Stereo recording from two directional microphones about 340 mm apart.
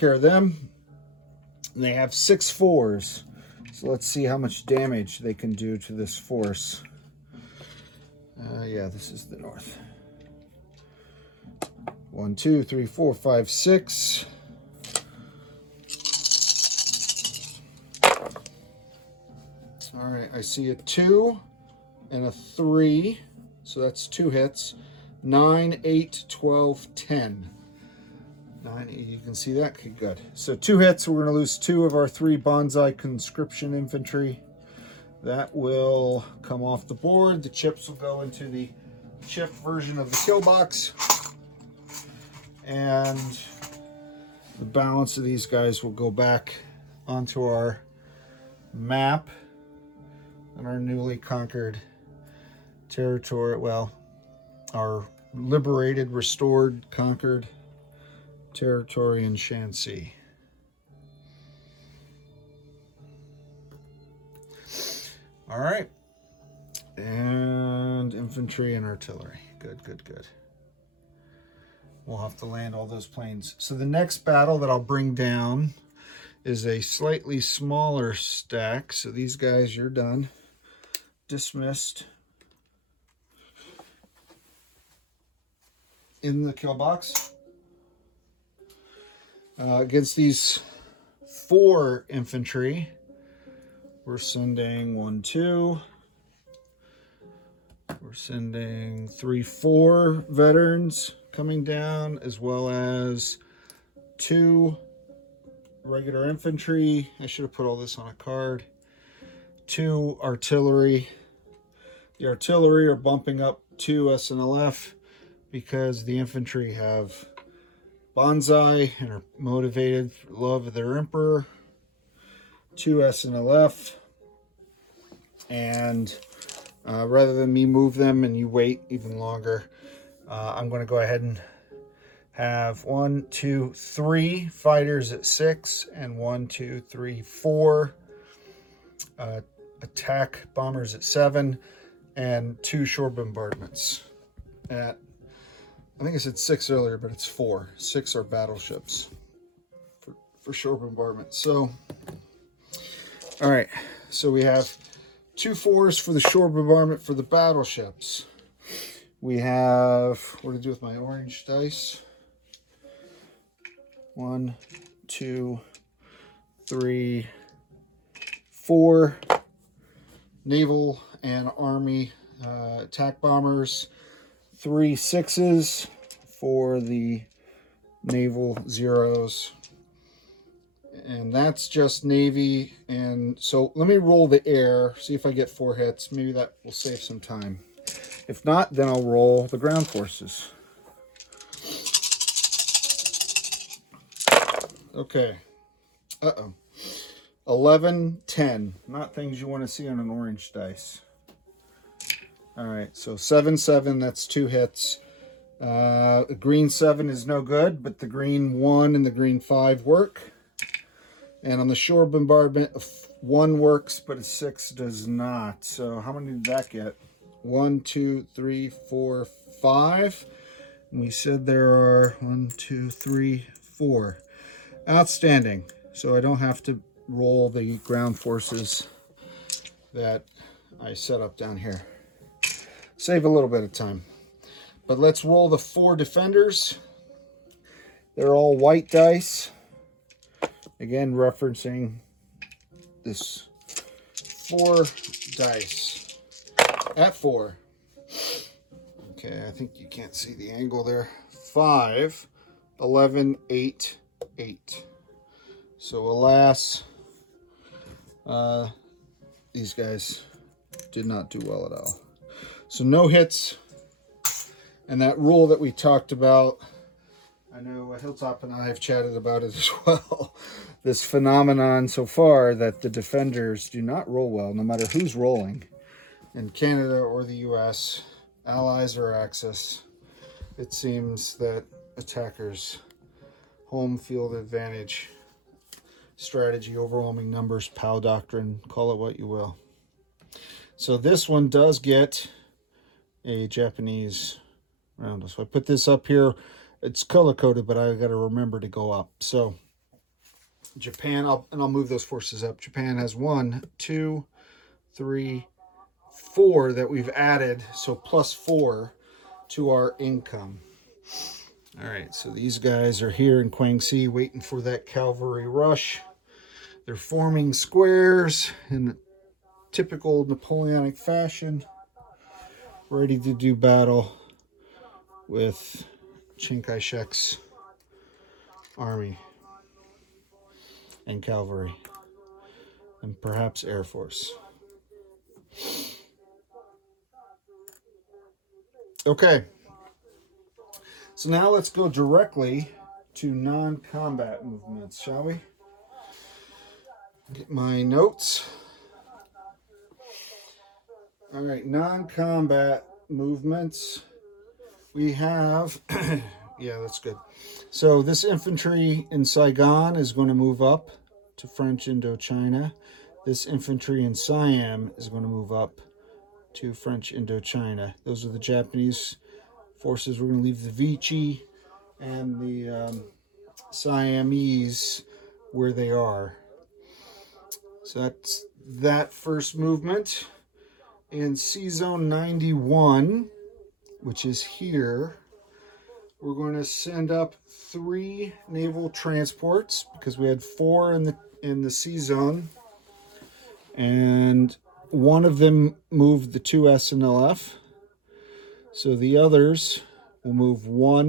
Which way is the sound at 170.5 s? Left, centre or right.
Centre.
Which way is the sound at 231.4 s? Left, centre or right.
Centre.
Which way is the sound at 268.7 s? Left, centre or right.
Centre.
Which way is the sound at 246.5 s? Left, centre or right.
Centre.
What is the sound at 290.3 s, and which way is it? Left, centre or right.
Speech, centre.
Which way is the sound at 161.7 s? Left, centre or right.
Centre.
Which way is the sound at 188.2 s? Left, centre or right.
Centre.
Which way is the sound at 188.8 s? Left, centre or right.
Centre.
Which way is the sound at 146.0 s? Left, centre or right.
Left.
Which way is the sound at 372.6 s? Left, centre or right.
Right.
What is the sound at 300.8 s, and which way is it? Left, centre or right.
Speech, centre.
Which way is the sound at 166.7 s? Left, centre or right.
Centre.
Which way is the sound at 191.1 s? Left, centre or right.
Centre.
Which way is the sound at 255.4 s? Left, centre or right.
Centre.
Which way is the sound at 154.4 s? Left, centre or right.
Left.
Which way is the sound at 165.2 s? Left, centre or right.
Centre.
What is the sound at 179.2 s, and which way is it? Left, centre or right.
Speech, left.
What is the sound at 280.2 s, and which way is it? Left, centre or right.
Speech, centre.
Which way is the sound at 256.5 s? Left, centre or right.
Left.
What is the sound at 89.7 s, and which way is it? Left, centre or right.
Speech, centre.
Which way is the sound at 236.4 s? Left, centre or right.
Left.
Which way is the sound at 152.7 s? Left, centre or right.
Centre.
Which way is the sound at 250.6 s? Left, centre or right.
Left.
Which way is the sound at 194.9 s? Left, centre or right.
Centre.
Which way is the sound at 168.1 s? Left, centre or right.
Centre.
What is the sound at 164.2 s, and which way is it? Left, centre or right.
Speech, centre.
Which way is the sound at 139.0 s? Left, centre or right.
Centre.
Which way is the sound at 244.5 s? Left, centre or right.
Left.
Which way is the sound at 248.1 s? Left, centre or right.
Centre.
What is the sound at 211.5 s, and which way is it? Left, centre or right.
Speech, centre.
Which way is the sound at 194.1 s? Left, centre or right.
Centre.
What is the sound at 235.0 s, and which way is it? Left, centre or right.
Speech, left.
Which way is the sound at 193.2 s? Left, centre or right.
Left.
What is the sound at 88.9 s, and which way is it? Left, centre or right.
Music, centre.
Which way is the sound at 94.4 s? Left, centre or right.
Centre.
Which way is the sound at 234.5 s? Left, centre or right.
Centre.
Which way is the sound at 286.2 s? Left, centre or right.
Centre.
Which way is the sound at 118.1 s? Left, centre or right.
Centre.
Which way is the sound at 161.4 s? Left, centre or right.
Left.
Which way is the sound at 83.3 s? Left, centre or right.
Centre.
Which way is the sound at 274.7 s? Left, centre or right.
Centre.